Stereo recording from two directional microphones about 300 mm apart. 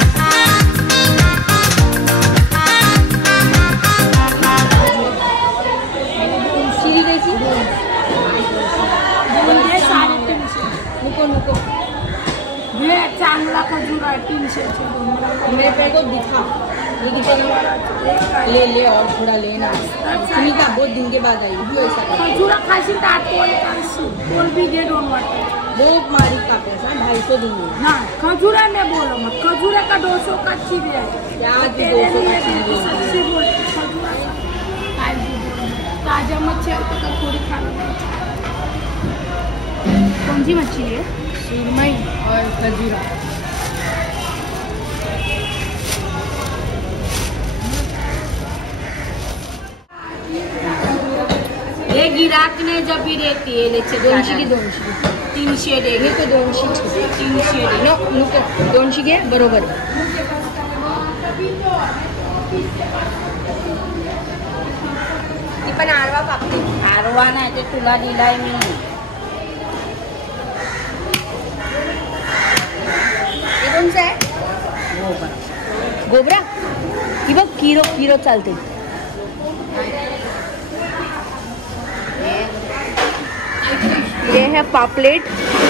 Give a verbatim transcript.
चांगला खजूर है तीनशे मेरे पे को दिखा ले ले और थोड़ा लेना सुनीता बहुत दिन के बाद आई क्यों ऐसा खजूर खासी ताटोल तोल भी दे दो वो मारी का पैसा ढाई सौ दूंगी ना खजूरा में बोलो मत खजूरा का दो सौ का चीज है क्या दो सौ का चीज ताजा मच्छी तो थोड़ी खाना कौन सी मच्छी है सुरमई और खजूरा ये गिराक ने जब भी रहती है लेक्चर दोनशे की दोनशे तीनशे दे तो दोनशे तीनशे दे नो नको दोनशे घे बरोबर ती पण आरवा कापते आरवा नाही ते तुला दिलाय मी है गोबरा कि बघ किरो किरो चालते ये है पापलेट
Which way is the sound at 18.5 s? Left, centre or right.
Left.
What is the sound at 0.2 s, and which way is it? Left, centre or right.
Music, centre.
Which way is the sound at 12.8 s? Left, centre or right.
Centre.